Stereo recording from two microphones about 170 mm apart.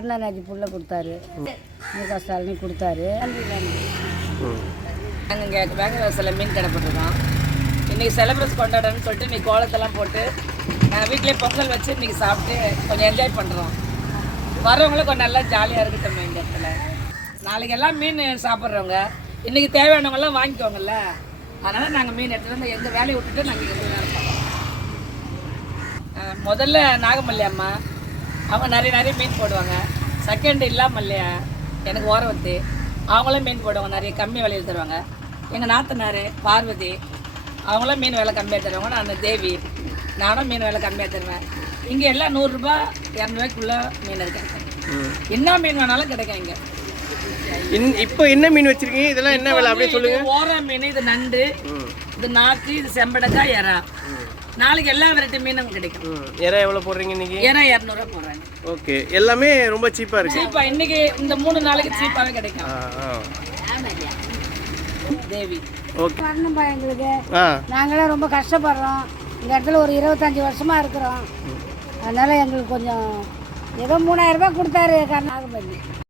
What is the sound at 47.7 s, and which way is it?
Speech, 5° right (ahead or behind).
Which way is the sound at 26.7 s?
30° right (ahead or behind).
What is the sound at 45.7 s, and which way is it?
Speech, 35° right (ahead or behind).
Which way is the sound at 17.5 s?
40° right (ahead or behind).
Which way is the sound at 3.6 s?
60° right (ahead or behind).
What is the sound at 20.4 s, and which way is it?
Speech, 45° right (ahead or behind).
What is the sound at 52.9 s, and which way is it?
Speech, 70° right (ahead or behind).